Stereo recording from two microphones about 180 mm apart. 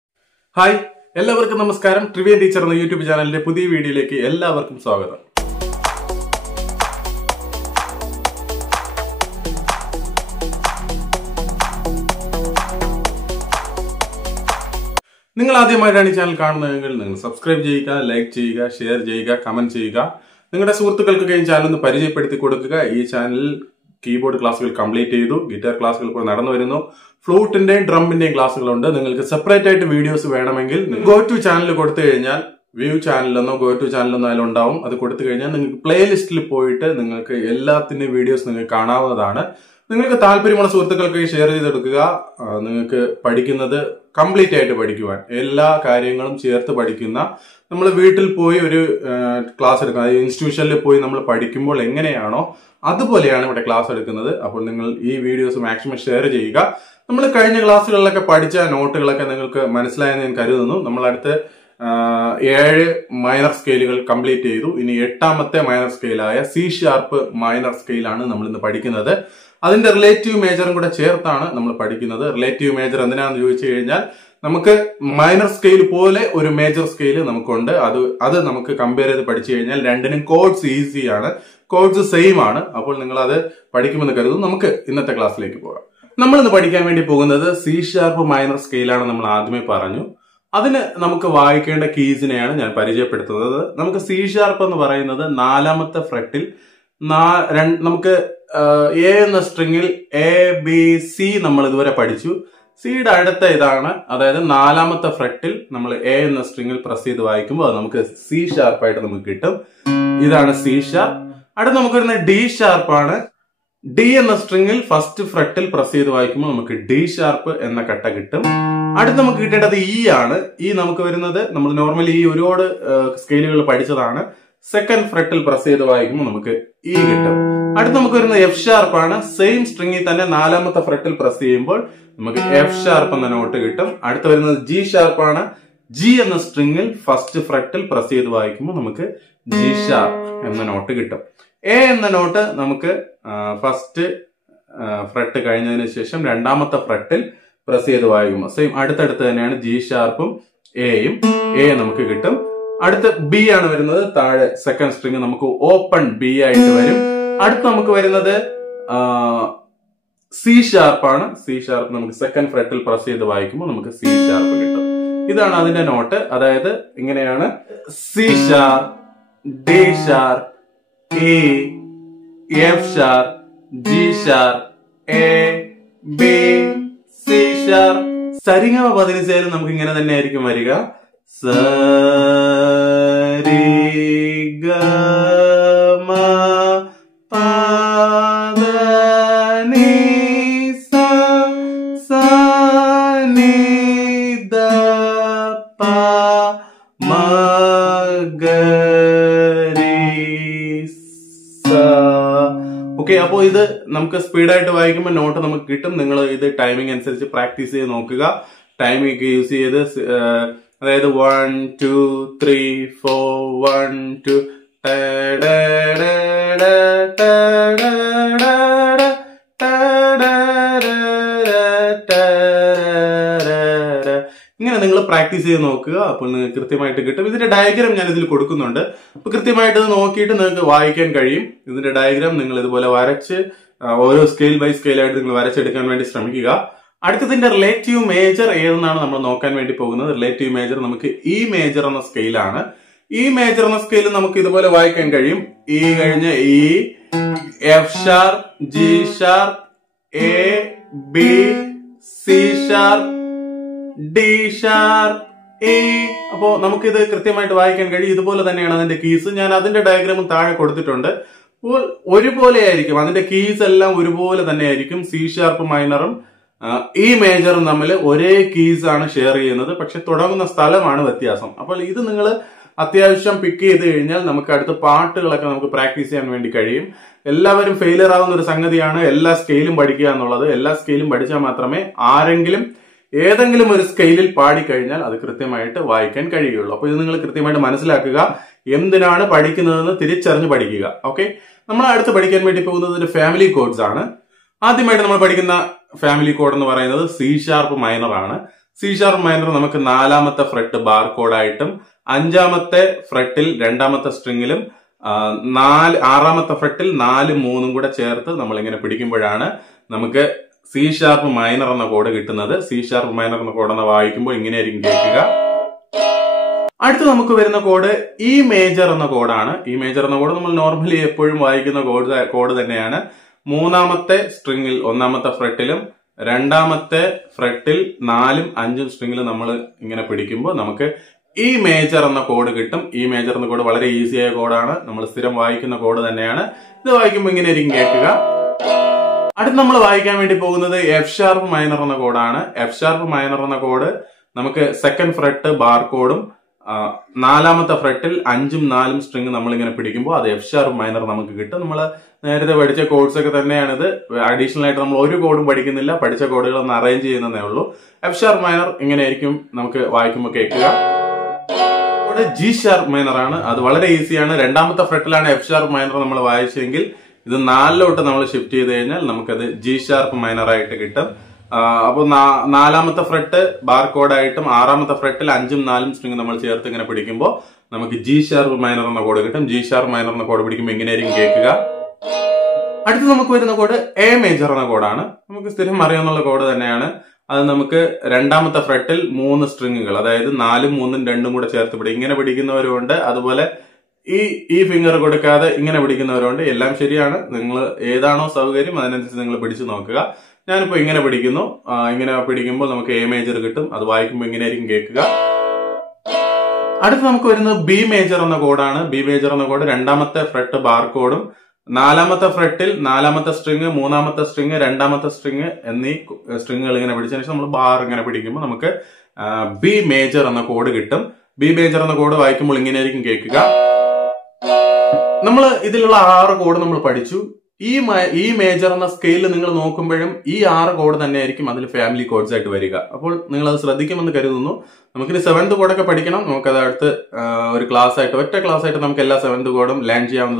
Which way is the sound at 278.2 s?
5° left (ahead or behind).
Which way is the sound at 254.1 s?
5° left (ahead or behind).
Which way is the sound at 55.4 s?
Centre (ahead or behind).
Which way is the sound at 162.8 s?
10° left (ahead or behind).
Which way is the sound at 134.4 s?
15° left (ahead or behind).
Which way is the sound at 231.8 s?
Centre (ahead or behind).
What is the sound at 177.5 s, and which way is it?
Music, 5° left (ahead or behind).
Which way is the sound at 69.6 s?
5° left (ahead or behind).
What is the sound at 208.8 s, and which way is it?
Speech, 5° left (ahead or behind).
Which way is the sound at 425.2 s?
5° left (ahead or behind).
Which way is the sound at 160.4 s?
5° left (ahead or behind).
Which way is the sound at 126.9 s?
20° left (ahead or behind).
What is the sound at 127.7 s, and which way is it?
Speech, 5° left (ahead or behind).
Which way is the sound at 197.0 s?
5° left (ahead or behind).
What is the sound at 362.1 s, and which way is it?
A man's voice, 5° left (ahead or behind).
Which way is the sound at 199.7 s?
25° left (ahead or behind).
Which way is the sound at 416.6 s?
5° left (ahead or behind).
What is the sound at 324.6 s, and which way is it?
Speech, 5° left (ahead or behind).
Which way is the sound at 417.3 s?
5° left (ahead or behind).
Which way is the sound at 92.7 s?
Centre (ahead or behind).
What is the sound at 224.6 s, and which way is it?
Speech, 5° left (ahead or behind).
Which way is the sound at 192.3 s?
5° left (ahead or behind).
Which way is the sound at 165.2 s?
5° left (ahead or behind).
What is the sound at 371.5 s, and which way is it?
Speech, 5° left (ahead or behind).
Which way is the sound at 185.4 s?
5° left (ahead or behind).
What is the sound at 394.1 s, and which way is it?
A man's voice, 10° left (ahead or behind).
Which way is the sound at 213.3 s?
10° left (ahead or behind).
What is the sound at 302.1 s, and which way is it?
Speech, 5° left (ahead or behind).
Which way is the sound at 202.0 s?
15° left (ahead or behind).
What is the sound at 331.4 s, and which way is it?
Speech, 5° left (ahead or behind).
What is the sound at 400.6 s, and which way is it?
A man's voice, 10° left (ahead or behind).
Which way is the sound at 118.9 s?
5° left (ahead or behind).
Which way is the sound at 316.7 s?
5° left (ahead or behind).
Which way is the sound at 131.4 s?
5° left (ahead or behind).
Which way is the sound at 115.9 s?
10° left (ahead or behind).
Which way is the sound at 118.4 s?
25° left (ahead or behind).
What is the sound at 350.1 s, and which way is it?
A man's voice, 10° left (ahead or behind).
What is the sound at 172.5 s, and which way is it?
A man's voice, 5° left (ahead or behind).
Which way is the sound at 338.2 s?
30° right (ahead or behind).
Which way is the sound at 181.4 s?
5° left (ahead or behind).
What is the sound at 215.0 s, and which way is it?
Mantra, 10° left (ahead or behind).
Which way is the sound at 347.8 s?
5° left (ahead or behind).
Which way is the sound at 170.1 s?
5° left (ahead or behind).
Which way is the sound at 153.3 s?
10° left (ahead or behind).